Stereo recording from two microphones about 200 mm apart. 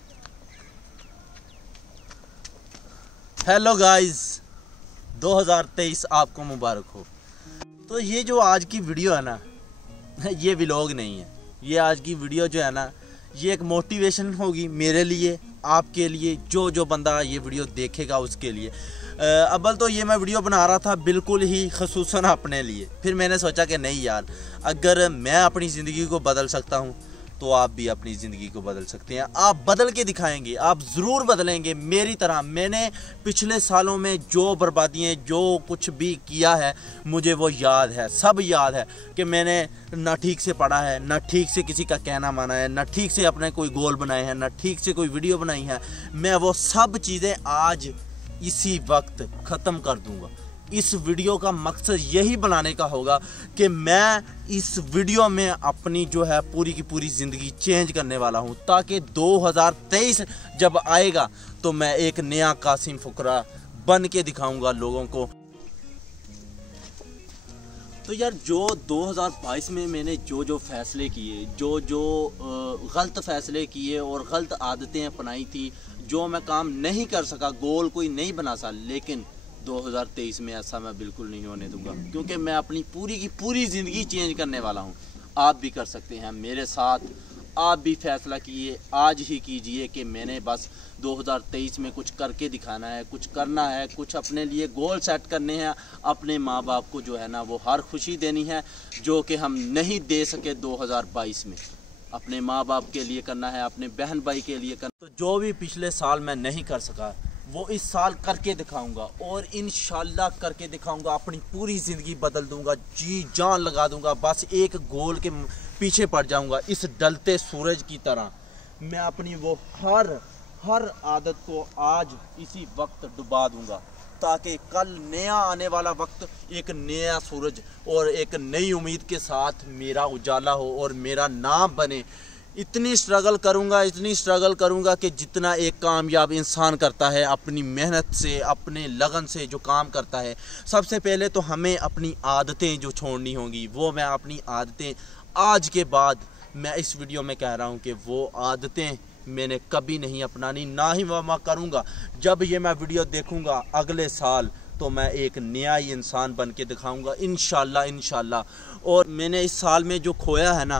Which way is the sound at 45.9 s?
Centre (ahead or behind).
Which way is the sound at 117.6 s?
20° right (ahead or behind).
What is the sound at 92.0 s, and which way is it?
Speech, 5° right (ahead or behind).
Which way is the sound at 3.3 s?
Centre (ahead or behind).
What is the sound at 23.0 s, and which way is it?
Speech, centre (ahead or behind).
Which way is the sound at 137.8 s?
Centre (ahead or behind).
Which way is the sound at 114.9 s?
5° right (ahead or behind).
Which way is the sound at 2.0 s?
Centre (ahead or behind).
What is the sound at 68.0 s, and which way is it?
A man's voice, centre (ahead or behind).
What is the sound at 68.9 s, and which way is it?
A man's voice, centre (ahead or behind).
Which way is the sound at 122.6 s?
20° right (ahead or behind).